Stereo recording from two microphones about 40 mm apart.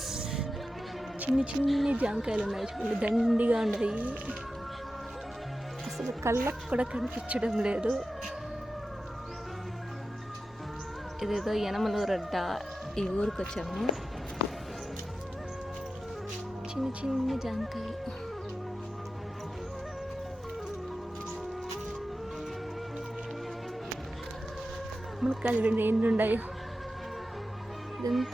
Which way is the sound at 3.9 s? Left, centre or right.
Right.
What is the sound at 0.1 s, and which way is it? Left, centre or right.
Music, centre.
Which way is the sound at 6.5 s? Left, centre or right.
Right.